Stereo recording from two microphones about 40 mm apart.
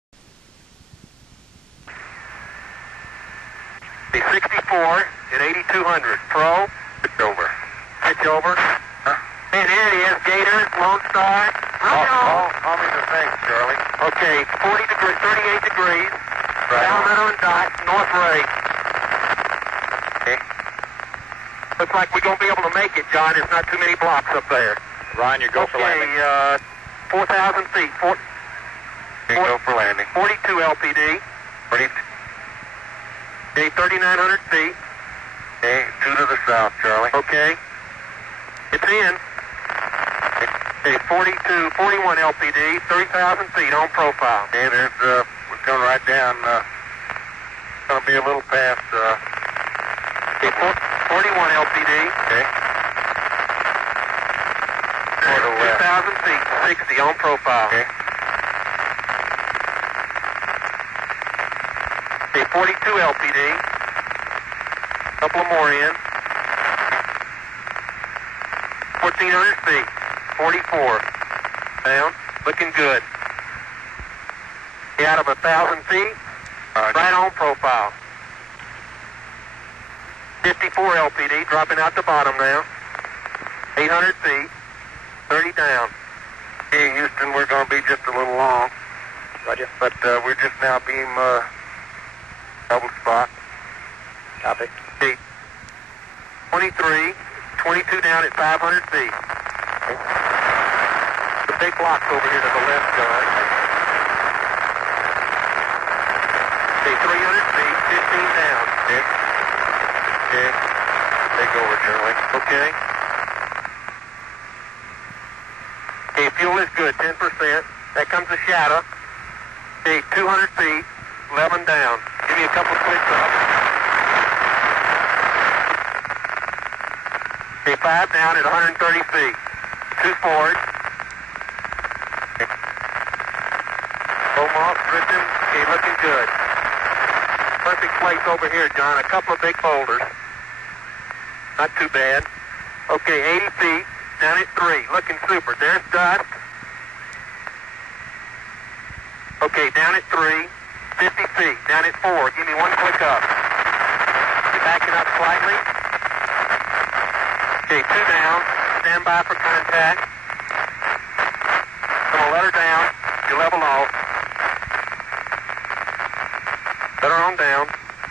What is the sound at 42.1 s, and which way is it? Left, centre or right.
Speech, left.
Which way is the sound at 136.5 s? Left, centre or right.
Left.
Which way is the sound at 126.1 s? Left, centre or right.
Left.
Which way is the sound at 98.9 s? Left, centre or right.
Centre.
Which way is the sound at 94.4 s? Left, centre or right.
Left.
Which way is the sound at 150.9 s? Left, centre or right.
Left.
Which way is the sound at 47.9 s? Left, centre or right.
Left.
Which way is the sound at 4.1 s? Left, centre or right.
Left.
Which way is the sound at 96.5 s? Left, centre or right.
Left.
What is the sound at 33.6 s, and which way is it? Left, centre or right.
Speech, left.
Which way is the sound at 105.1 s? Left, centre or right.
Left.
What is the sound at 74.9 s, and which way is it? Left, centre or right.
Speech, left.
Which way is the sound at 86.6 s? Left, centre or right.
Left.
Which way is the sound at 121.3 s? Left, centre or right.
Left.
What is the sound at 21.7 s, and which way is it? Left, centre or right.
Speech, left.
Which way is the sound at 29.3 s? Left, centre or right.
Left.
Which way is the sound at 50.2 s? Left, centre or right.
Left.